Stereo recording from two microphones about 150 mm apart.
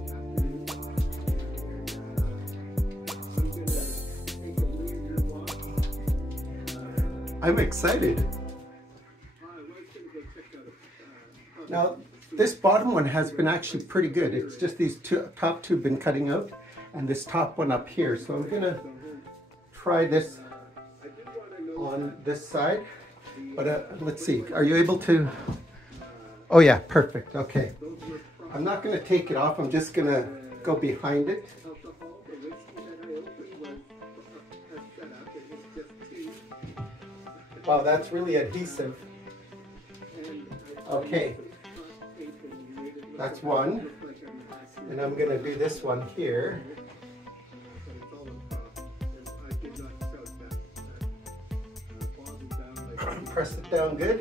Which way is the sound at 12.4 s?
20° right (ahead or behind).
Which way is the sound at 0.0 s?
Centre (ahead or behind).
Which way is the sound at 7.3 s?
20° right (ahead or behind).